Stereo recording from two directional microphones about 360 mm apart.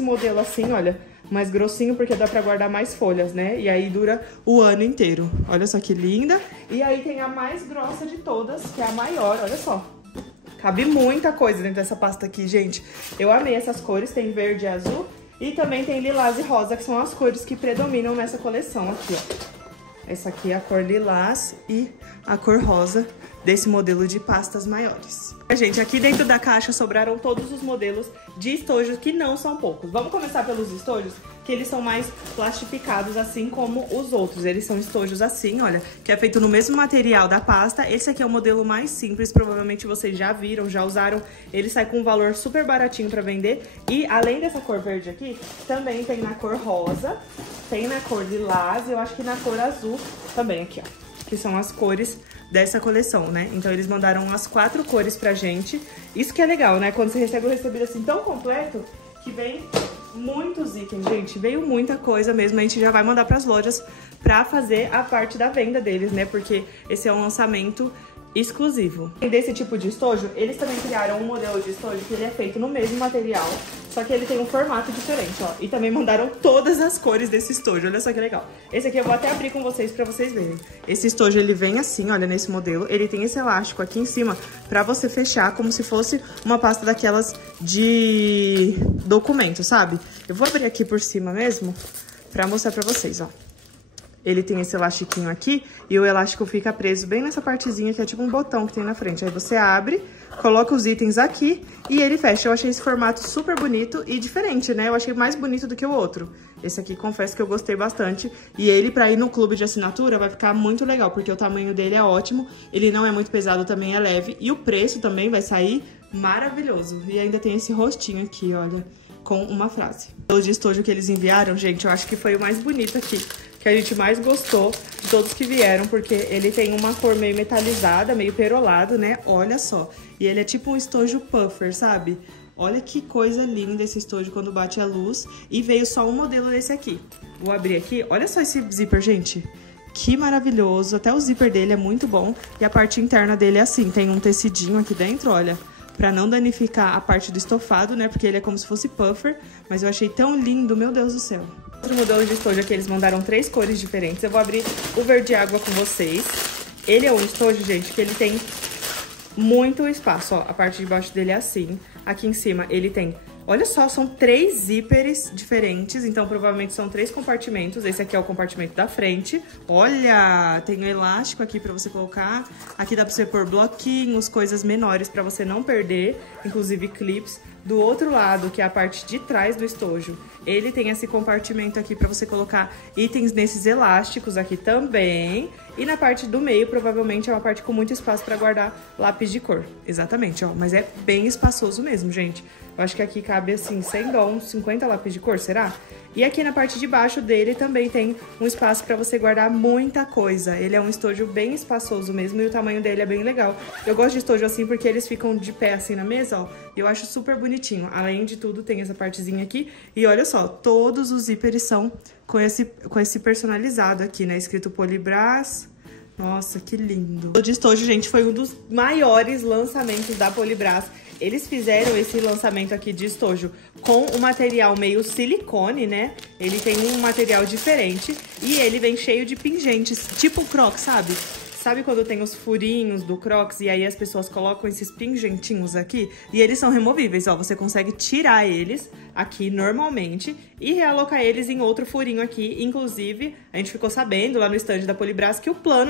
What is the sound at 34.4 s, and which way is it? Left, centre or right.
A woman's voice, left.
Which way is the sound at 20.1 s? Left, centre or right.
Left.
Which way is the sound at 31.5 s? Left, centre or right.
Left.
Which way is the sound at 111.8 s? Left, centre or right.
Centre.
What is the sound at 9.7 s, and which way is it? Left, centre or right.
Speech, centre.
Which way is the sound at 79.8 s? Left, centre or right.
Left.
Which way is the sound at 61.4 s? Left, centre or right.
Left.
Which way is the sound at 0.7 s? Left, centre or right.
Left.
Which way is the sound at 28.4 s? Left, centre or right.
Left.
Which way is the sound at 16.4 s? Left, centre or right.
Left.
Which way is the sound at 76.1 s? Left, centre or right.
Left.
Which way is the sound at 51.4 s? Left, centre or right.
Left.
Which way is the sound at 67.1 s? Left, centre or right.
Left.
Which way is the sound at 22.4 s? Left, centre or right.
Left.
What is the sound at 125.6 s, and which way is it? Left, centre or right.
Speech, left.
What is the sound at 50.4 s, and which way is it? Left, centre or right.
Speech, centre.